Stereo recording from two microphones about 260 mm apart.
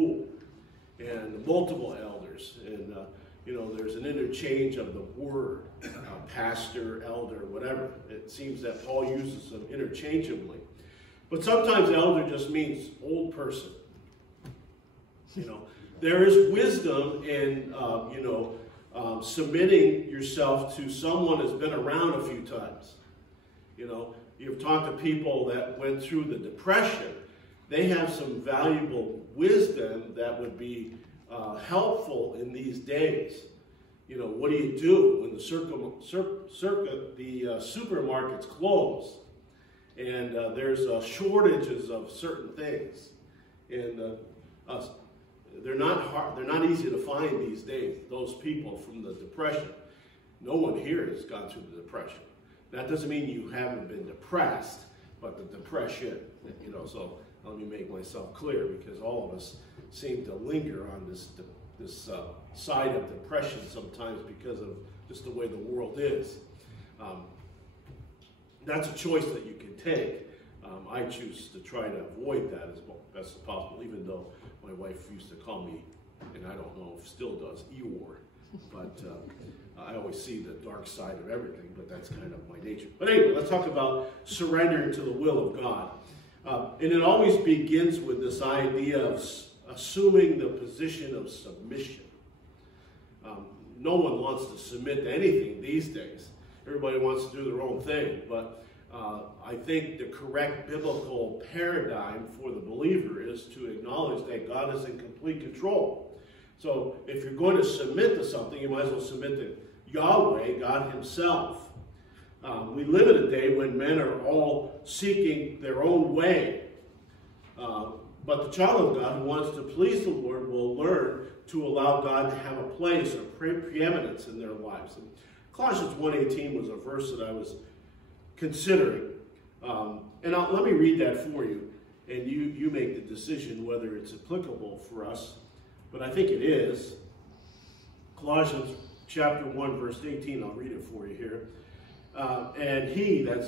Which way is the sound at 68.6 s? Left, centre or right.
Centre.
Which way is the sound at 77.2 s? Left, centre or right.
Centre.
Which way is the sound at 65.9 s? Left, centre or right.
Centre.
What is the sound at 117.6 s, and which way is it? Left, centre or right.
A man's voice, centre.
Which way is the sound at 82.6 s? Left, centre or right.
Centre.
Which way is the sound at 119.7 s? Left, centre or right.
Centre.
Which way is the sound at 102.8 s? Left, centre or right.
Centre.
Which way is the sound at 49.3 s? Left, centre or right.
Centre.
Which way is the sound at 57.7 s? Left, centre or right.
Centre.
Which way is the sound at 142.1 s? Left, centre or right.
Centre.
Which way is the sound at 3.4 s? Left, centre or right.
Centre.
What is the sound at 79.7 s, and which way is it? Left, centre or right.
A man's voice, centre.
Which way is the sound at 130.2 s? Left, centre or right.
Centre.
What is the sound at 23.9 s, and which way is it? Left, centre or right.
A man's voice, centre.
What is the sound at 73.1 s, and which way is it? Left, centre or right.
A man's voice, centre.